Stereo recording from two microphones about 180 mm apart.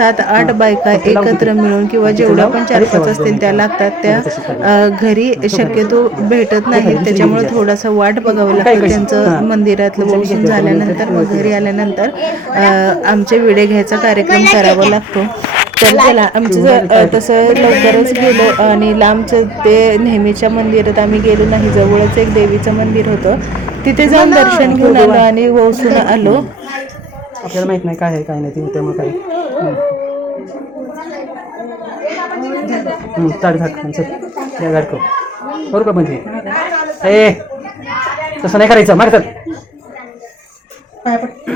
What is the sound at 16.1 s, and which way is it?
A woman's voice, 45° right (ahead or behind).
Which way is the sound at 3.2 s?
50° right (ahead or behind).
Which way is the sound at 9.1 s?
50° right (ahead or behind).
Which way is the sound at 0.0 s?
45° right (ahead or behind).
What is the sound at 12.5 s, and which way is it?
A woman's voice, 45° right (ahead or behind).